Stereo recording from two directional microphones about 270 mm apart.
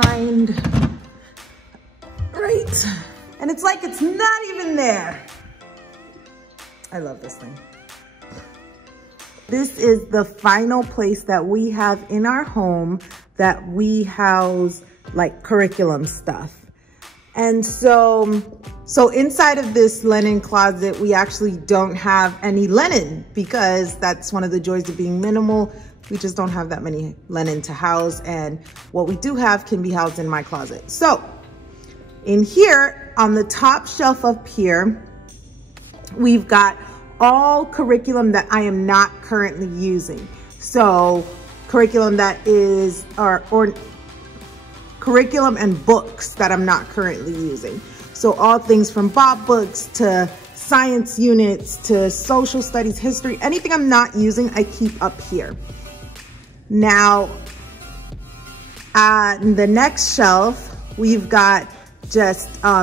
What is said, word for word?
Right. And it's like it's not even there. I love this thing. This is the final place that we have in our home that we house like curriculum stuff. And so, so inside of this linen closet, we actually don't have any linen because that's one of the joys of being minimal. We just don't have that many linen to house, and what we do have can be housed in my closet. So in here, on the top shelf up here, we've got all curriculum that I am not currently using. So curriculum that is, or, or curriculum and books that I'm not currently using. So all things from Bob books to science units to social studies, history, anything I'm not using, I keep up here. Now, on the next shelf, we've got just um,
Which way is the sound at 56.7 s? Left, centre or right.
Centre.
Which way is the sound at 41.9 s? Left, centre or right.
Centre.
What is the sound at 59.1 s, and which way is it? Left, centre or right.
A woman's voice, centre.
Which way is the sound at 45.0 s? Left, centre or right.
Centre.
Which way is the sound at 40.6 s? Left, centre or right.
Centre.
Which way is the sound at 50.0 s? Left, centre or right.
Centre.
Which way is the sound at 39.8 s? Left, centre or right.
Centre.